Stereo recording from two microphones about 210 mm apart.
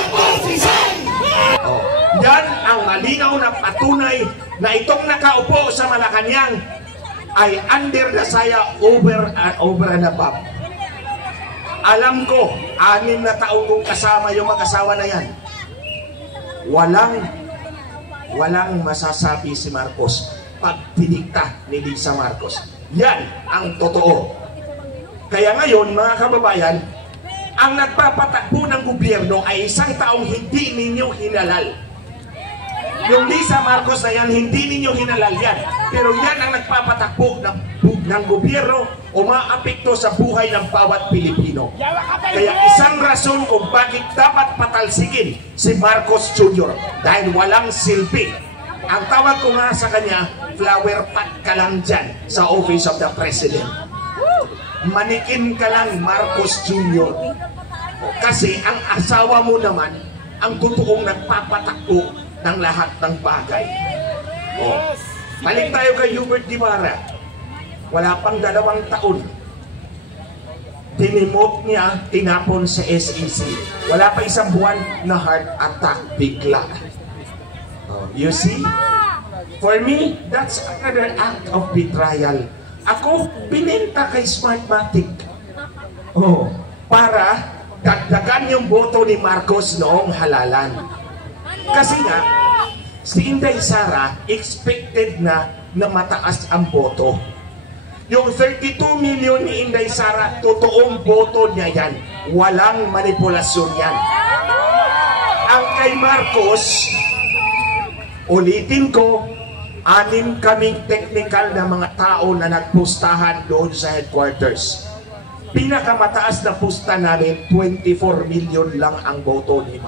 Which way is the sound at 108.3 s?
60° right (ahead or behind).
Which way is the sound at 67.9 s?
60° right (ahead or behind).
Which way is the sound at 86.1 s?
60° right (ahead or behind).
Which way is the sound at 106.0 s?
60° right (ahead or behind).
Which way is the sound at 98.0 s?
60° right (ahead or behind).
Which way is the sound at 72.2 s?
60° right (ahead or behind).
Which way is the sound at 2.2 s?
60° right (ahead or behind).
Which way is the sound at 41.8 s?
25° right (ahead or behind).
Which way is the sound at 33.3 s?
60° right (ahead or behind).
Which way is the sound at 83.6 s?
60° right (ahead or behind).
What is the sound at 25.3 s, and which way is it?
Speech, 60° right (ahead or behind).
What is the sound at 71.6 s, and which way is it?
A man's voice, 60° right (ahead or behind).